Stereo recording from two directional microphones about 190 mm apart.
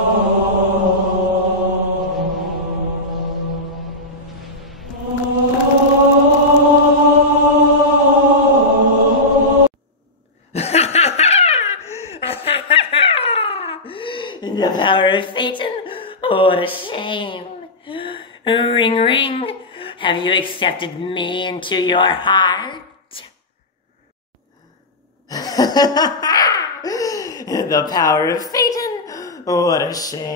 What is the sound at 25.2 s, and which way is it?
Laughter, 20° left (ahead or behind).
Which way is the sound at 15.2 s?
25° left (ahead or behind).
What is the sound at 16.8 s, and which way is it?
Speech, 25° left (ahead or behind).